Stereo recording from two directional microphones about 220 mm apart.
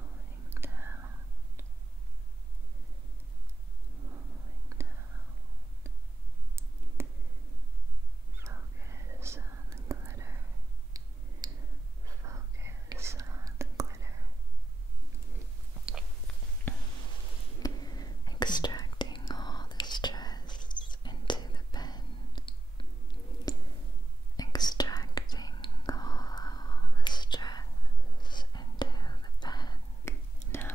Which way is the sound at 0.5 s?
10° right (ahead or behind).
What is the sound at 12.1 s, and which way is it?
Whispering, 15° right (ahead or behind).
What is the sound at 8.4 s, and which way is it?
Whispering, 10° right (ahead or behind).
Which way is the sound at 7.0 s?
10° right (ahead or behind).